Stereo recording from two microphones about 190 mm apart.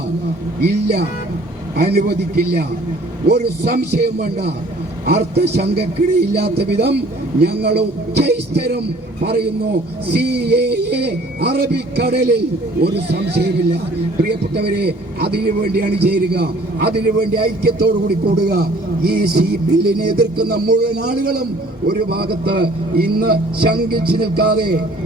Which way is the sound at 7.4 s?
60° right (ahead or behind).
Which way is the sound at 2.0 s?
60° right (ahead or behind).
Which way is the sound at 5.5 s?
60° right (ahead or behind).